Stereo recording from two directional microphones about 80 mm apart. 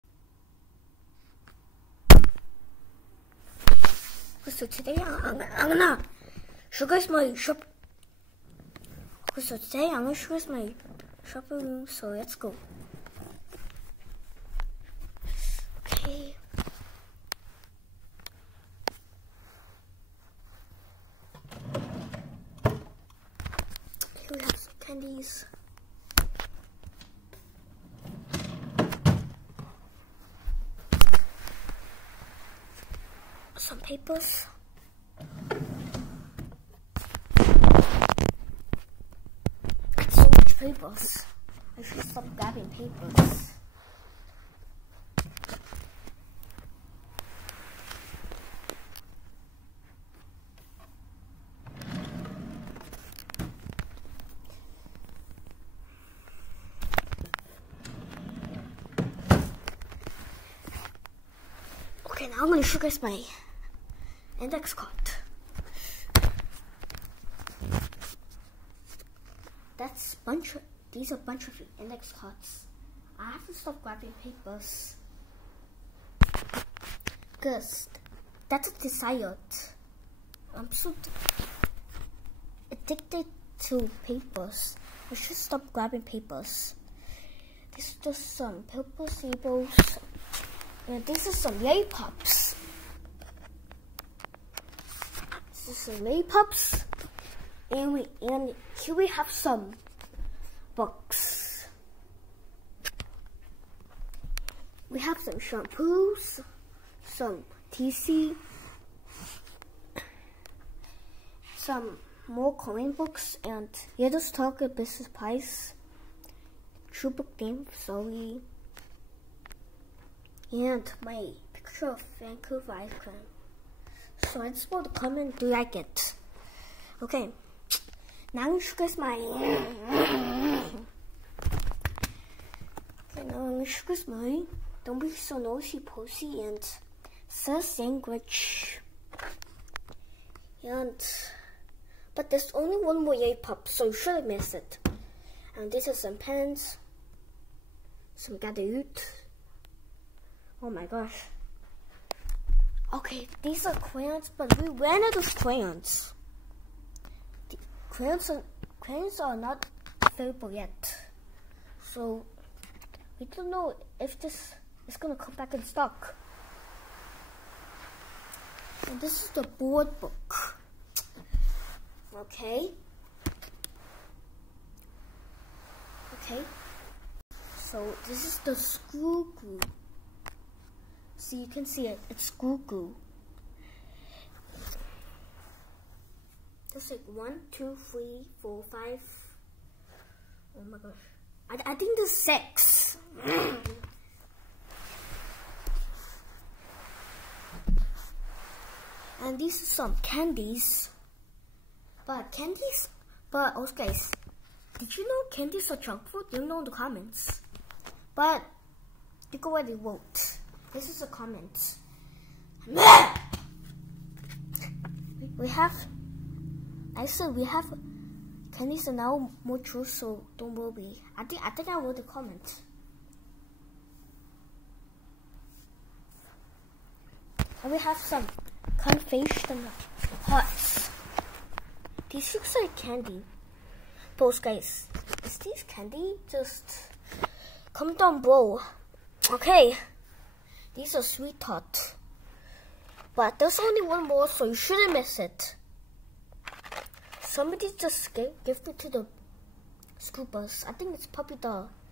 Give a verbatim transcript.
Questo 지대양 안나 sugar's my shop. So today I'm gonna show us my shopping room, so let's go. Okay. Here we have some candies. Some papers. That's so much papers. I should stop grabbing papers. Okay, now I'm going to show you guys my index card. That's bunch of, these are a bunch of index cards. I have to stop grabbing papers because that's desired. I'm so addicted to papers. I should stop grabbing papers. This is just some purple sables. And these are some lollipops. This is some lollipops. And we and here we have some books. We have some shampoos, some T C, some more Korean books, and yeah, just talk a business price. True book name, sorry. And my picture of Vancouver ice cream. So I just want to comment, do you like it? Okay. Now I'm going to show you guys my okay, now I'm going to show you guys my Don't Be So Nosy Posy and Says Language. And but there's only one more yay pop, so you shouldn't miss it. And these are some pens, some Gadoot. Oh my gosh. Okay, these are crayons, but we ran out of crayons. Crayons are, crayons are not available yet, so we don't know if this is gonna come back in stock. And this is the board book. Okay. Okay. So this is the school glue. So you can see it. It's school glue. There's like one, two, three, four, five. Oh my gosh. I, I think there's six. And these are some candies. But candies, but also guys, did you know candies are junk food? Let me know in the comments. But you go where they won't. This is a comment. We have. I said we have candies are now more true, so don't worry. I think I think I wrote a comment. And we have some confectionery hearts. These looks like candy. But guys, is this candy? Just comment down below. Okay, these are sweetheart. But there's only one more, so you shouldn't miss it. Somebody just gave, gave it to the school bus. I think it's probably the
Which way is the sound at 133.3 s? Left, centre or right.
Centre.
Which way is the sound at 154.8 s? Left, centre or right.
Right.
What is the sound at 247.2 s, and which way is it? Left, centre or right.
Speech, right.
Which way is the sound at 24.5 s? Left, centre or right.
Right.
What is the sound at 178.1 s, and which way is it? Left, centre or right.
Speech, left.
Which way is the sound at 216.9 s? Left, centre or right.
Left.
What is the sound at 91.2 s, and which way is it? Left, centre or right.
A woman's voice, right.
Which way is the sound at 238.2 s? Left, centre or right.
Right.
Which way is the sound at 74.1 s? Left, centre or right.
Right.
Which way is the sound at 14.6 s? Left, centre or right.
Left.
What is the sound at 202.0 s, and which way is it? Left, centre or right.
A woman's voice, left.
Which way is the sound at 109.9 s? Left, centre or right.
Centre.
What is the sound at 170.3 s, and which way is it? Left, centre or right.
Dog, left.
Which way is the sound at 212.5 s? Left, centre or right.
Left.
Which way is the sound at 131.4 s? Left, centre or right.
Right.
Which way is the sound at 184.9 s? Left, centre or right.
Left.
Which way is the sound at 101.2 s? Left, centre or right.
Right.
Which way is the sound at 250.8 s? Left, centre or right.
Right.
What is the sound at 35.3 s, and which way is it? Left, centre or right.
Printer, centre.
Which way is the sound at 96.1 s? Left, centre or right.
Right.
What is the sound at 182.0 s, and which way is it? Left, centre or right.
Speech, centre.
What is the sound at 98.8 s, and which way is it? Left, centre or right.
A woman's voice, centre.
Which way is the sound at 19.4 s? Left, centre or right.
Right.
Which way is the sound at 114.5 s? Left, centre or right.
Right.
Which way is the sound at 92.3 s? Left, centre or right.
Right.